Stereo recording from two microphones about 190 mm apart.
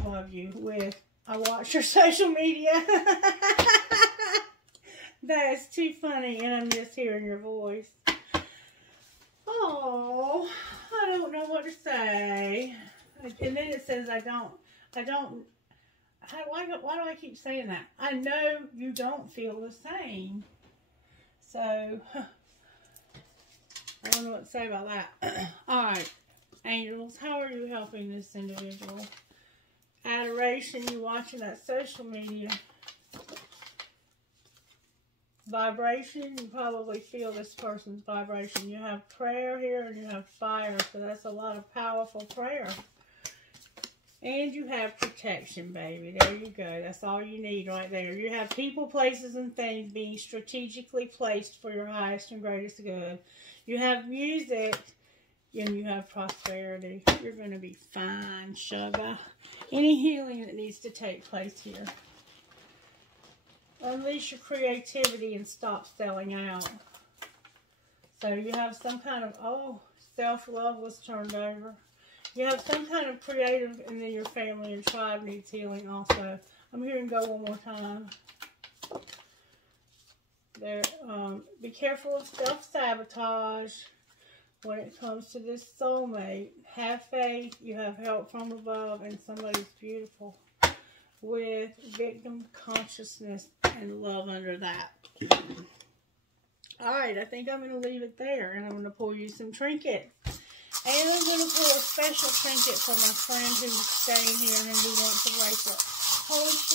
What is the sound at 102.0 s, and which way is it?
Speech, 45° right (ahead or behind).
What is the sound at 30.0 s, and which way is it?
A woman's voice, 45° right (ahead or behind).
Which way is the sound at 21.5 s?
35° right (ahead or behind).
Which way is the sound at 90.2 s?
55° right (ahead or behind).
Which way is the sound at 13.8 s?
45° right (ahead or behind).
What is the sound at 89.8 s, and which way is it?
Speech, 40° right (ahead or behind).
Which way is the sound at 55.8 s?
45° right (ahead or behind).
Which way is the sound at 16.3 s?
40° right (ahead or behind).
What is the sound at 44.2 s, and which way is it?
Speech, 45° right (ahead or behind).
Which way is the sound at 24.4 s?
45° right (ahead or behind).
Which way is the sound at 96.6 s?
50° right (ahead or behind).